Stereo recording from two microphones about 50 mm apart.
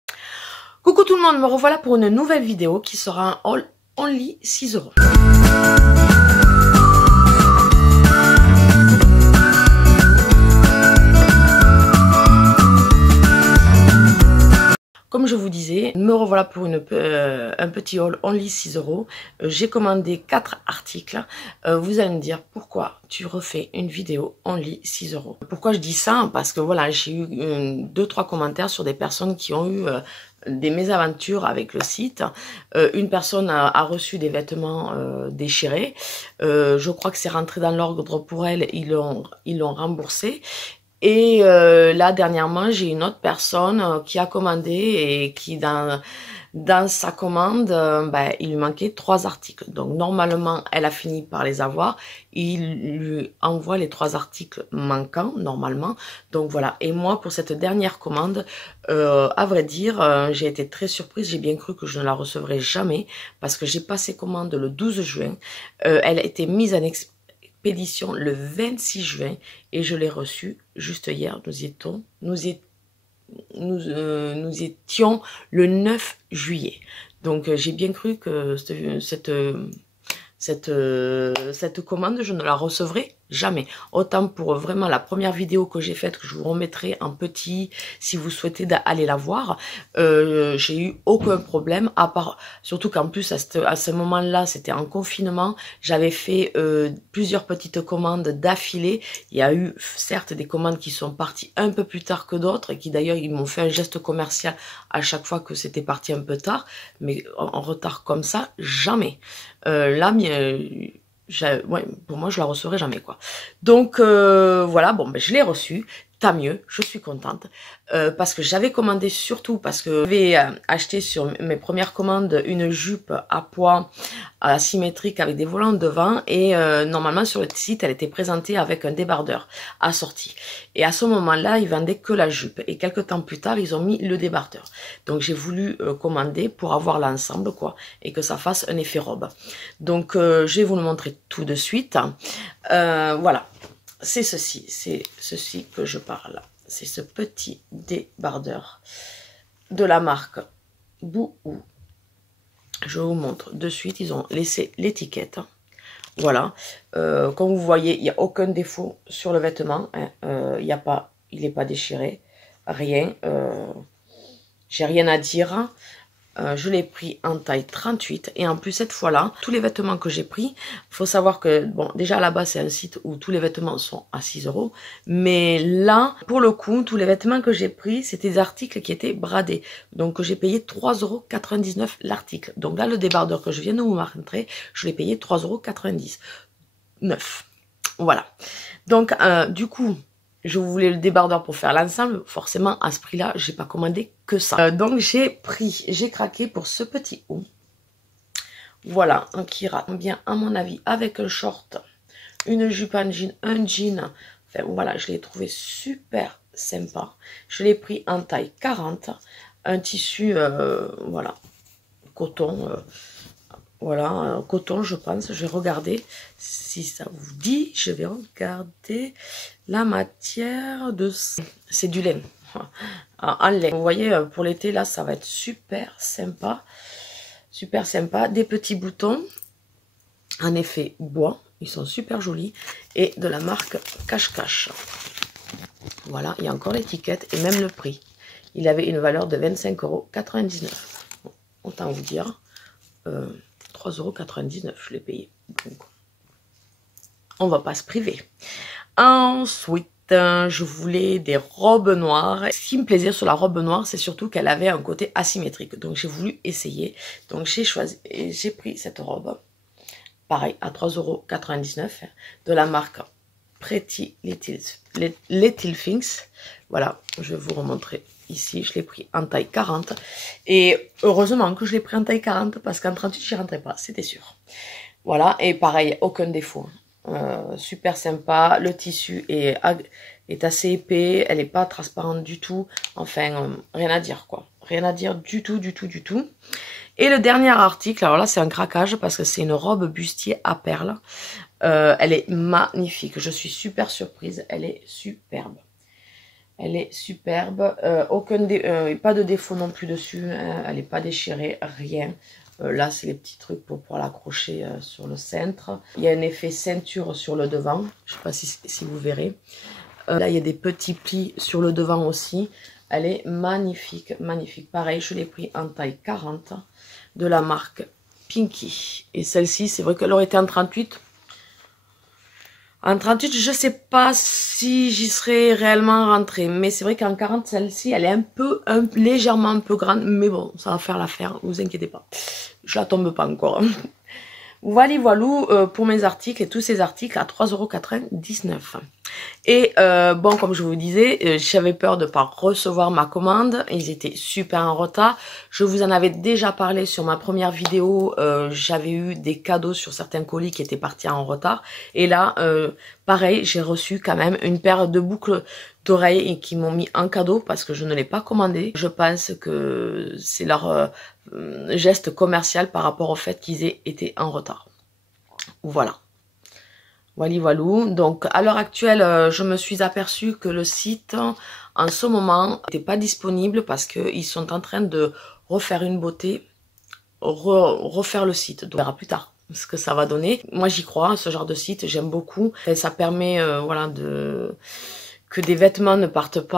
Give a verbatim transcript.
Coucou tout le monde, me revoilà pour une nouvelle vidéo qui sera un haul only six euros. Comme je vous disais, me revoilà pour une, euh, un petit haul only six euros. Euh, J'ai commandé quatre articles. Euh, vous allez me dire pourquoi tu refais une vidéo only six euros. Pourquoi je dis ça? Parce que voilà, j'ai eu euh, deux trois commentaires sur des personnes qui ont eu euh, des mésaventures avec le site. Euh, une personne a, a reçu des vêtements euh, déchirés. Euh, je crois que c'est rentré dans l'ordre pour elle. Ils l'ont ils l'ont remboursé. Et euh, là, dernièrement, j'ai une autre personne euh, qui a commandé et qui, dans, dans sa commande, euh, ben, il lui manquait trois articles. Donc, normalement, elle a fini par les avoir. Il lui envoie les trois articles manquants, normalement. Donc, voilà. Et moi, pour cette dernière commande, euh, à vrai dire, euh, j'ai été très surprise. J'ai bien cru que je ne la recevrais jamais parce que j'ai passé commande le douze juin. Euh, elle a été mise en expédition Pédition le vingt-six juin et je l'ai reçue juste hier. Nous étions, nous, é, nous, euh, nous étions le neuf juillet. Donc euh, j'ai bien cru que cette, cette, cette, euh, cette commande, je ne la recevrai jamais. Autant pour vraiment la première vidéo que j'ai faite, que je vous remettrai en petit si vous souhaitez aller la voir. Euh, j'ai eu aucun problème, à part, surtout qu'en plus à ce, à ce moment-là, c'était en confinement. J'avais fait euh, plusieurs petites commandes d'affilée. Il y a eu certes des commandes qui sont parties un peu plus tard que d'autres, et qui d'ailleurs ils m'ont fait un geste commercial à chaque fois que c'était parti un peu tard, mais en, en retard comme ça, jamais. Euh, là, euh, ouais, pour moi, je la recevrai jamais, quoi. Donc, euh, voilà, bon, ben, je l'ai reçue. Tant mieux, je suis contente. Euh, parce que j'avais commandé surtout, parce que j'avais euh, acheté sur mes premières commandes une jupe à poids asymétrique avec des volants devant. Et euh, normalement, sur le site, elle était présentée avec un débardeur assorti. Et à ce moment-là, ils vendaient que la jupe. Et quelques temps plus tard, ils ont mis le débardeur. Donc, j'ai voulu euh, commander pour avoir l'ensemble, quoi. Et que ça fasse un effet robe. Donc, euh, je vais vous le montrer tout de suite. Euh, voilà. C'est ceci, c'est ceci que je parle. C'est ce petit débardeur de la marque Bouhou. Je vous montre de suite, ils ont laissé l'étiquette. Voilà, euh, comme vous voyez, il n'y a aucun défaut sur le vêtement. Hein. Euh, il n'y a pas, il n'est pas déchiré, rien. Euh, j'ai rien à dire. Euh, je l'ai pris en taille trente-huit et en plus cette fois-là, tous les vêtements que j'ai pris, il faut savoir que, bon, déjà à la base c'est un site où tous les vêtements sont à six euros, mais là, pour le coup, tous les vêtements que j'ai pris, c'était des articles qui étaient bradés, donc j'ai payé trois euros quatre-vingt-dix-neuf l'article. Donc là, le débardeur que je viens de vous montrer, je l'ai payé trois euros quatre-vingt-dix-neuf. Voilà. Donc, euh, du coup, je voulais le débardeur pour faire l'ensemble. Forcément, à ce prix-là, j'ai pas commandé que ça. Euh, donc, j'ai pris, j'ai craqué pour ce petit haut. Voilà, donc il ira bien à mon avis avec un short, une jupe en jean, un jean. Enfin voilà, je l'ai trouvé super sympa. Je l'ai pris en taille quarante, un tissu, euh, voilà, coton, euh, voilà, euh, coton je pense. Je vais regarder si ça vous dit. Je vais regarder la matière de... C'est du lin, en lin. Vous voyez, pour l'été là, ça va être super sympa. Super sympa, des petits boutons, en effet bois, ils sont super jolis, et de la marque Cache-Cache. Voilà, il y a encore l'étiquette et même le prix. Il avait une valeur de vingt-cinq euros quatre-vingt-dix-neuf. Bon, autant vous dire, euh, trois euros quatre-vingt-dix-neuf je l'ai payé. Donc, on va pas se priver. Ensuite, je voulais des robes noires. Ce qui me plaisait sur la robe noire, c'est surtout qu'elle avait un côté asymétrique. Donc j'ai voulu essayer. Donc j'ai choisi et j'ai pris cette robe. Pareil, à trois euros quatre-vingt-dix-neuf. De la marque Pretty Little, Little Things. Voilà, je vais vous remontrer ici. Je l'ai pris en taille quarante. Et heureusement que je l'ai pris en taille quarante parce qu'en trente-huit, j'y rentrais pas, c'était sûr. Voilà, et pareil, aucun défaut. Euh, super sympa, le tissu est, est assez épais, elle n'est pas transparente du tout, enfin euh, rien à dire quoi, rien à dire du tout, du tout, du tout. Et le dernier article, alors là c'est un craquage parce que c'est une robe bustier à perles, euh, elle est magnifique, je suis super surprise, elle est superbe, elle est superbe, euh, aucun dé euh, pas de défaut non plus dessus, hein, elle n'est pas déchirée, rien. Euh, là, c'est les petits trucs pour pouvoir l'accrocher euh, sur le cintre. Il y a un effet ceinture sur le devant. Je ne sais pas si, si vous verrez. Euh, là, il y a des petits plis sur le devant aussi. Elle est magnifique, magnifique. Pareil, je l'ai pris en taille quarante de la marque Pinky. Et celle-ci, c'est vrai qu'elle aurait été en trente-huit. En trente-huit, je ne sais pas si j'y serais réellement rentrée. Mais c'est vrai qu'en quarante, celle-ci, elle est un peu, un, légèrement un peu grande. Mais bon, ça va faire l'affaire, vous inquiétez pas. Je la tombe pas encore. Voilà, voilà euh, pour mes articles et tous ces articles à trois euros quatre-vingt-dix-neuf. Et euh, bon, comme je vous disais, euh, j'avais peur de ne pas recevoir ma commande. Ils étaient super en retard. Je vous en avais déjà parlé sur ma première vidéo. Euh, j'avais eu des cadeaux sur certains colis qui étaient partis en retard. Et là, euh, pareil, j'ai reçu quand même une paire de boucles d'oreilles et qui m'ont mis en cadeau parce que je ne l'ai pas commandé. Je pense que c'est leur euh, geste commercial par rapport au fait qu'ils aient été en retard. Voilà. Voilà, voilà. Donc, à l'heure actuelle, euh, je me suis aperçue que le site, en ce moment, n'était pas disponible parce qu'ils sont en train de refaire une beauté, re, refaire le site. Donc, on verra plus tard ce que ça va donner. Moi, j'y crois, ce genre de site, j'aime beaucoup. Et ça permet, euh, voilà, de... que des vêtements ne partent pas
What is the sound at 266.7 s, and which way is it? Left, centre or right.
Speech, left.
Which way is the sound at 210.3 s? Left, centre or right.
Left.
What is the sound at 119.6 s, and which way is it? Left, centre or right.
Speech, centre.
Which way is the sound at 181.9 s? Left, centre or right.
Centre.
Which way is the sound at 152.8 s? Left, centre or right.
Centre.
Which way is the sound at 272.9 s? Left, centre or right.
Left.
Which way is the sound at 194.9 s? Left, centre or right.
Right.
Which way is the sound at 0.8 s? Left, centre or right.
Centre.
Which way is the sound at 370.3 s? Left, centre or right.
Left.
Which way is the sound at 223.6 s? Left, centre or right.
Centre.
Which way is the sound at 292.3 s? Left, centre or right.
Right.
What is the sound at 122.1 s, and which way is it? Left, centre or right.
Speech, left.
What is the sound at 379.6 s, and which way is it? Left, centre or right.
Speech, centre.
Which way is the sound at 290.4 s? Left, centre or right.
Centre.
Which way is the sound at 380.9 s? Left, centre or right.
Left.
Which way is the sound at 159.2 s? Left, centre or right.
Centre.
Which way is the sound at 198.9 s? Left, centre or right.
Centre.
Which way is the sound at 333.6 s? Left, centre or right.
Centre.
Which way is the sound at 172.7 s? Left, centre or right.
Left.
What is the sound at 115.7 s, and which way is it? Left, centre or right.
Speech, centre.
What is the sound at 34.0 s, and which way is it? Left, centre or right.
Speech, left.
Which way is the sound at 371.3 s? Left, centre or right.
Centre.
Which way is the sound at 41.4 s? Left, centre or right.
Right.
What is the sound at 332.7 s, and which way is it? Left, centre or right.
Speech, right.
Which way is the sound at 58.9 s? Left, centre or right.
Centre.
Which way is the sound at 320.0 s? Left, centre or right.
Left.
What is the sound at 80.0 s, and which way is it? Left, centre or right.
Speech, centre.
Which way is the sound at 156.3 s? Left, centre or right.
Centre.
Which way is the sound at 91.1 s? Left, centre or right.
Centre.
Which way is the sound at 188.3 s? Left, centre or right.
Centre.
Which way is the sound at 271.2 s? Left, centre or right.
Left.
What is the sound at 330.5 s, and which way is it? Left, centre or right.
Speech, right.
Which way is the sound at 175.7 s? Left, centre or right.
Left.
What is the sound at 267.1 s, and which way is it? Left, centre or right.
Speech, left.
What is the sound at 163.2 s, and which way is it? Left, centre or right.
Speech, left.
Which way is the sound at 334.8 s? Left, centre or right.
Left.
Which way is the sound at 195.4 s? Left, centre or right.
Right.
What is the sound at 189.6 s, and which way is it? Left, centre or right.
Speech, centre.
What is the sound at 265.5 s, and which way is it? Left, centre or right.
Speech, centre.